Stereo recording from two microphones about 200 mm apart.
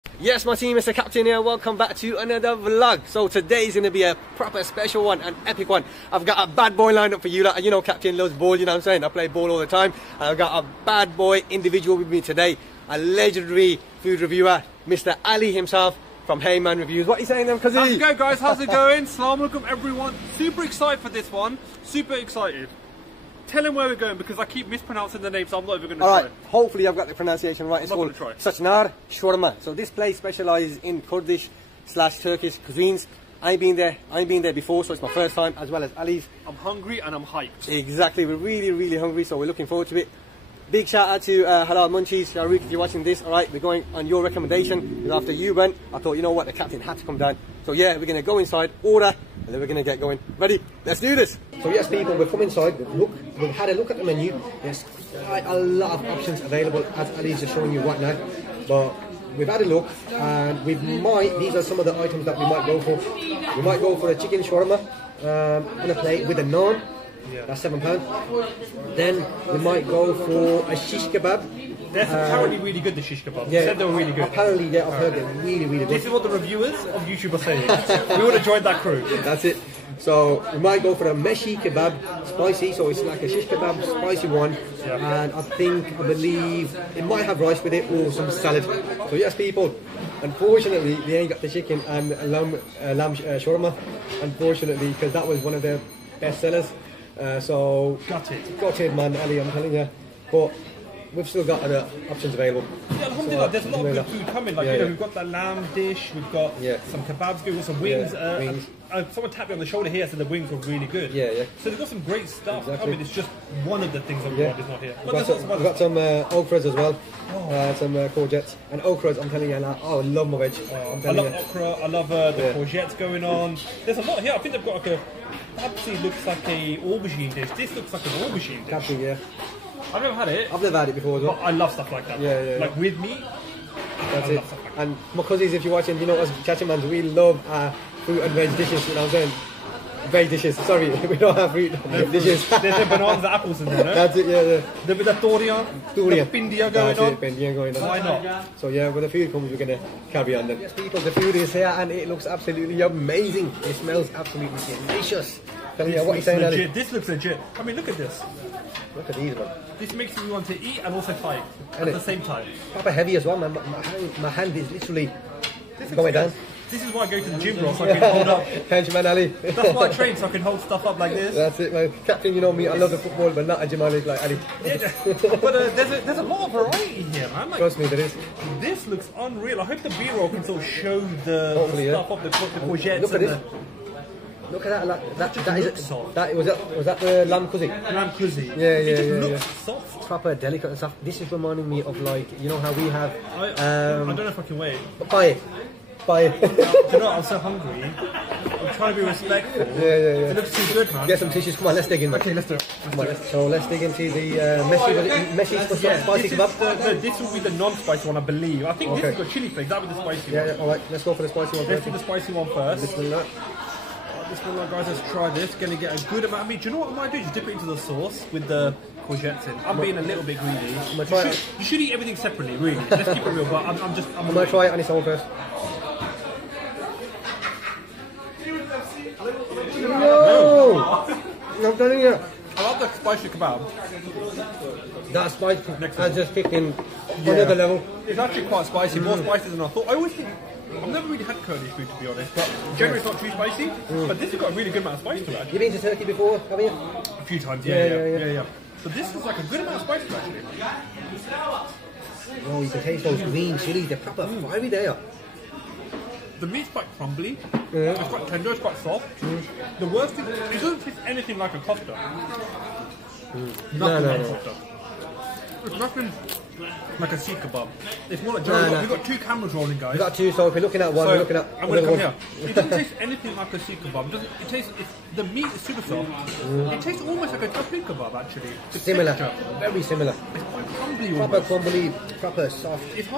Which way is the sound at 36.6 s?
10° right (ahead or behind).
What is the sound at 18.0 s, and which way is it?
Speech, 5° left (ahead or behind).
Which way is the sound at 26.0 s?
15° left (ahead or behind).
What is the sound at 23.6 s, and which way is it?
A man's voice, 10° right (ahead or behind).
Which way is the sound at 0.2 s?
Centre (ahead or behind).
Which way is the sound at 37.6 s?
15° left (ahead or behind).